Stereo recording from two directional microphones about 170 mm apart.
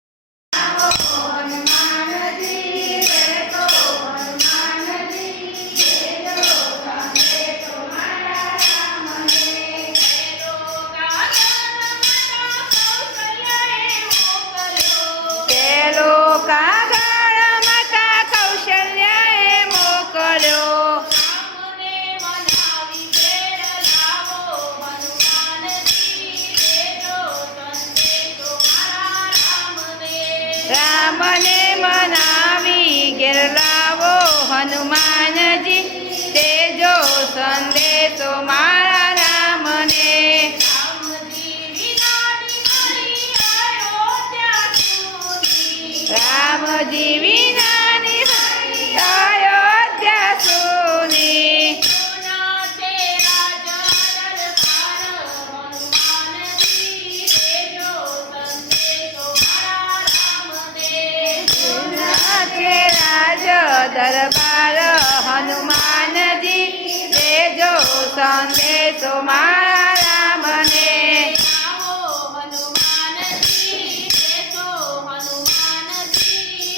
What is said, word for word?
રામને મનાવી ઘેર લાવો હનુમાનજી, તેજો સંદેશો મારા રામને. રામજી વિનાની અયોધ્યા સુની, દરબાર હનુમાનજી, દેજો સંદેશો મારા રામને.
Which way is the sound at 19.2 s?
10° left (ahead or behind).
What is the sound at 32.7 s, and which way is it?
Music, 40° right (ahead or behind).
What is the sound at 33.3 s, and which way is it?
Music, 5° left (ahead or behind).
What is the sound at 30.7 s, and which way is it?
Music, centre (ahead or behind).